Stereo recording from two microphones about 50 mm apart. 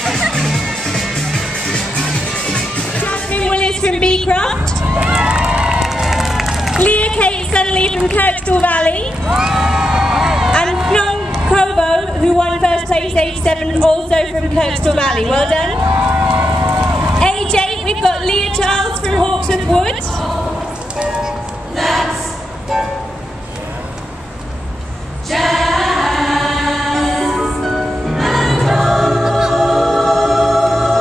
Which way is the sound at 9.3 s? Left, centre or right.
Centre.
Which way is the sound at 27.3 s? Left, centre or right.
Centre.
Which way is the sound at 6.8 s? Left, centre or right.
Left.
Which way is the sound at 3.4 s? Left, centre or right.
Left.